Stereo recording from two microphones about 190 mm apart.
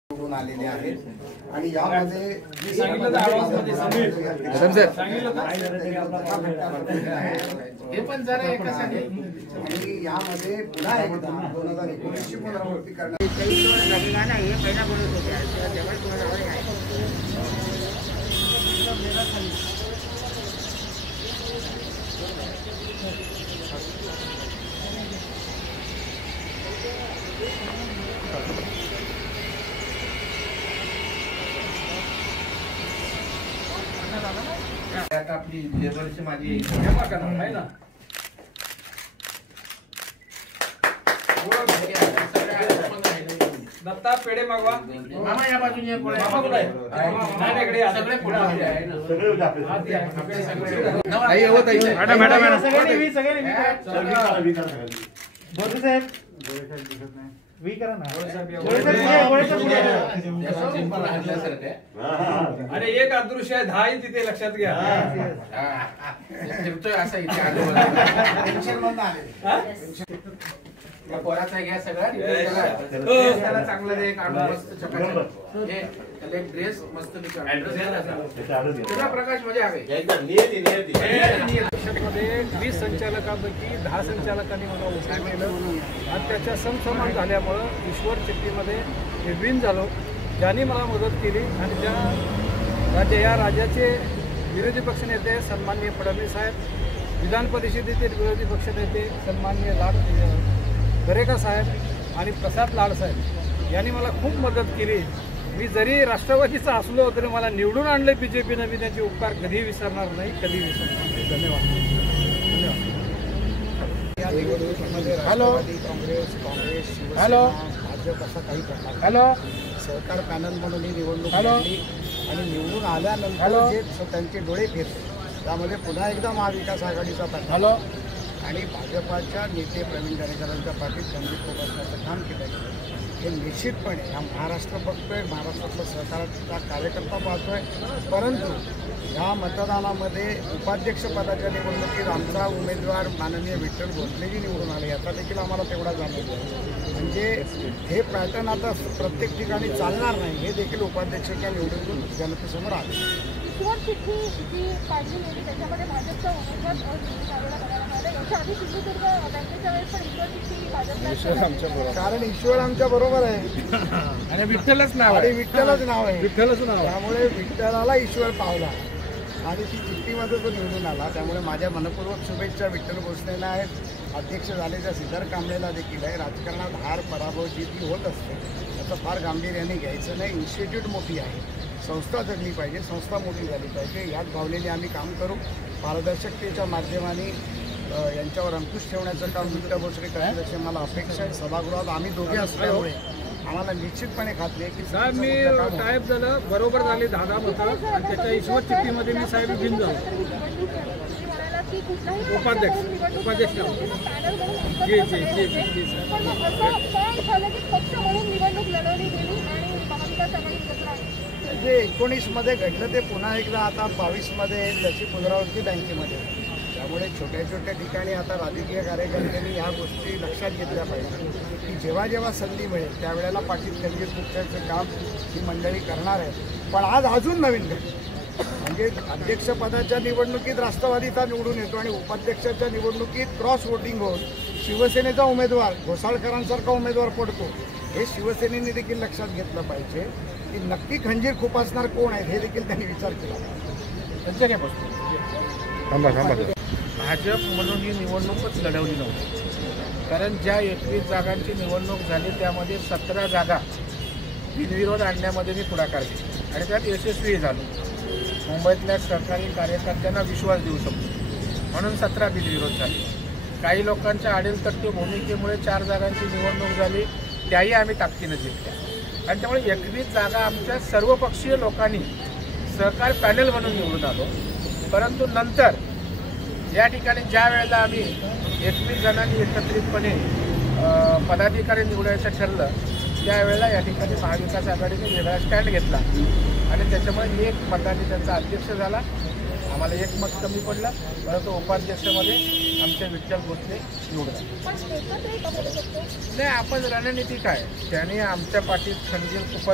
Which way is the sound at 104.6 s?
10° left (ahead or behind).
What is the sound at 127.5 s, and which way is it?
Speech, 35° left (ahead or behind).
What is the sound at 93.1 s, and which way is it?
Speech, 10° left (ahead or behind).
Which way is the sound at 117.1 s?
30° left (ahead or behind).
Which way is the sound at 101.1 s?
15° left (ahead or behind).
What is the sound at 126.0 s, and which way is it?
Speech, centre (ahead or behind).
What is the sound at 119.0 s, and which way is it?
Speech, 40° left (ahead or behind).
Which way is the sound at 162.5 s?
5° left (ahead or behind).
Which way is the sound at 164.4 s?
35° left (ahead or behind).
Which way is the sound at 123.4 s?
30° left (ahead or behind).